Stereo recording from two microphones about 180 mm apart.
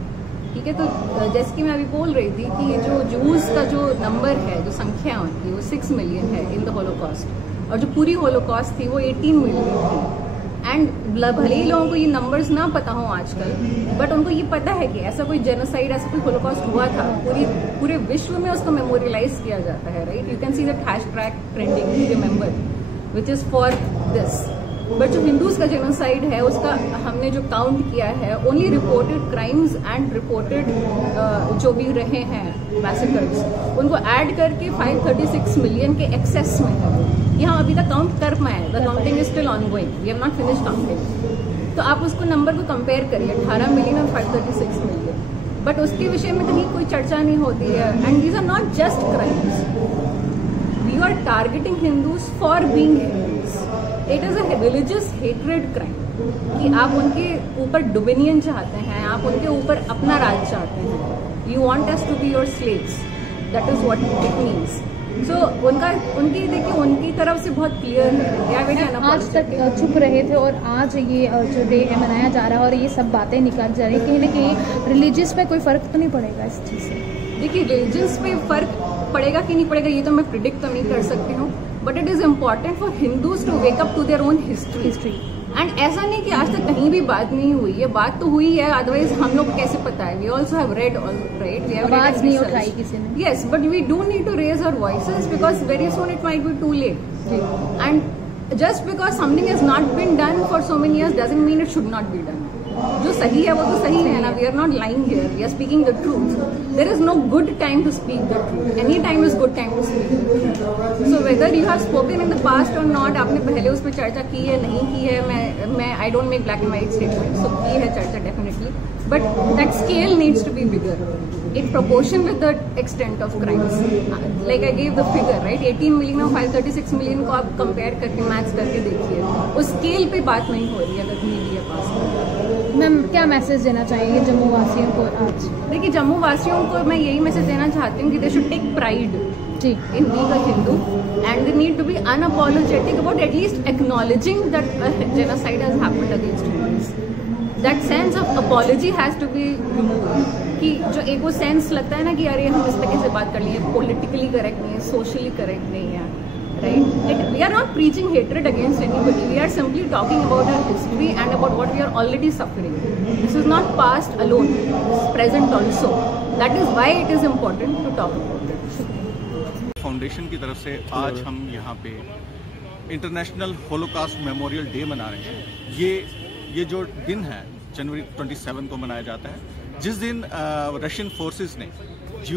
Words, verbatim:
ठीक है। तो जैसे कि मैं अभी बोल रही थी कि जो जूस का जो नंबर है, जो संख्या उनकी, वो सिक्स मिलियन है इन द होलोकॉस्ट, और जो पूरी होलोकॉस्ट थी वो एटीन मिलियन थी। एंड भले ही लोगों को ये नंबर्स ना पता हो आजकल, बट उनको ये पता है कि ऐसा कोई जेनोसाइड, ऐसा कोई होलोकॉस्ट हुआ था, पूरी पूरे विश्व में उसको मेमोरियलाइज किया जाता है, right. You can see that hashtag trending remember which is for this. But जो हिंदूज का जेनोसाइड है उसका हमने जो काउंट किया है, only reported crimes and reported जो भी रहे हैं मैसेकर्स, उनको ऐड करके फाइव थर्टी सिक्स मिलियन के एक्सेस में है वो। यहाँ अभी तक काउंट कर पाए, the counting is still on going, we have not finish counting. तो आप उसको नंबर को कंपेयर करिए, अठारह मिलियन और five thirty six million, but उसके विषय में कहीं कोई चर्चा नहीं होती है। And these are not just crimes, we are targeting Hindus for being Hindus. It is a religious hatred crime कि आप उनके ऊपर डोमिनियन चाहते हैं, आप उनके ऊपर अपना राज चाहते हैं। You want us to be your slaves, that is what it means. सो उनका उनकी देखिए उनकी तरफ से बहुत क्लियर है, आज तक चुप रहे थे और आज ये जो डे है मनाया जा रहा है और ये सब बातें निकाल जा रही है, कहीं ना कहीं रिलीजियस पे कोई फर्क तो नहीं पड़ेगा इस चीज़ से? देखिए रिलीजियस पे फर्क पड़ेगा कि नहीं पड़ेगा ये तो मैं प्रिडिक्ट तो नहीं कर सकती हूँ, but it is important for Hindus to wake up to their own history history and ऐसा नहीं कि आज तक कहीं भी बात नहीं हुई है, बात तो हुई है, अदरवाइज हम लोग कैसे पता है? We also have read, right, we have read, आवाज नहीं उठाई किसी ने। Yes, but we don't need to raise our voices because very soon it might be to late. And just because something has not been done for so many years doesn't mean it should not be done. जो सही है वो तो सही है ना, we are not lying here, we are speaking the truth. There is no good time to speak the truth, any time is good time to speak the truth. So whether you have spoken in the past और not, आपने पहले उस पर चर्चा की है नहीं की है, मैं मैं I don't make black and white statement, सो की है चर्चा definitely, but that scale needs to be bigger in proportion with the extent of crimes. Like I gave the figure, right? eighteen million और five thirty-six million को आप compare करके match करके देखिए, उस स्केल पे बात नहीं हो रही है अगर मीडिया पास। मैम क्या मैसेज देना चाहिए जम्मू वासियों को आज? देखिए जम्मू वासियों को मैं यही मैसेज देना चाहती हूँ कि they should take pride in being a Hindu and they need to be unapologetic about at least acknowledging that a genocide has happened against Hindus. That sense of apology has to be removed. कि जो एक वो sense लगता है ना कि अरे हम इस तरीके से बात कर लिए, पॉलिटिकली करेक्ट नहीं है, सोशली करेक्ट नहीं है, right? We are not preaching hatred against anybody, we are simply talking about our history and about what we are already suffering. This is not past alone, this is present also. That is why it is important to talk about it. Foundation की तरफ से आज हम यहाँ पे international Holocaust memorial day मना रहे हैं. ये ये जो दिन है जनवरी सत्ताईस को मनाया जाता है, जिस दिन रशियन फोर्सेस ने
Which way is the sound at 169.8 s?
Centre (ahead or behind).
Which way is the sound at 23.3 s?
10° right (ahead or behind).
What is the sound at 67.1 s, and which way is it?
A woman's voice, 10° right (ahead or behind).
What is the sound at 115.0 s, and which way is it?
A woman's voice, 5° right (ahead or behind).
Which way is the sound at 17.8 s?
10° right (ahead or behind).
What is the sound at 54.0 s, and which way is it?
A woman's voice, 10° right (ahead or behind).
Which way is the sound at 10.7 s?
5° right (ahead or behind).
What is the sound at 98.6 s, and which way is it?
A woman's voice, 5° right (ahead or behind).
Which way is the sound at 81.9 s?
5° right (ahead or behind).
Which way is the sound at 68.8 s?
65° right (ahead or behind).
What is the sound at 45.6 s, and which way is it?
A woman's voice, 5° right (ahead or behind).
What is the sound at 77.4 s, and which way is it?
A woman's voice, centre (ahead or behind).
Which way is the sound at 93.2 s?
5° right (ahead or behind).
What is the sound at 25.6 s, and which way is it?
A woman's voice, 10° right (ahead or behind).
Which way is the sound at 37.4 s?
5° right (ahead or behind).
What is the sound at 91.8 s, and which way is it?
A woman's voice, 65° right (ahead or behind).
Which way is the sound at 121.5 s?
5° right (ahead or behind).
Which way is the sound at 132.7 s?
65° right (ahead or behind).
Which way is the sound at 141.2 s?
5° right (ahead or behind).